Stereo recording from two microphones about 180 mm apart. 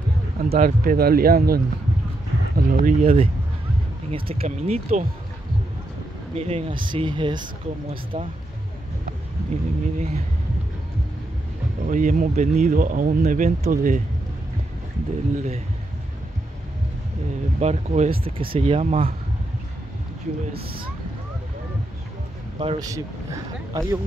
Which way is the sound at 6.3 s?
35° right (ahead or behind).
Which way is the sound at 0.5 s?
55° right (ahead or behind).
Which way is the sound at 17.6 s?
40° right (ahead or behind).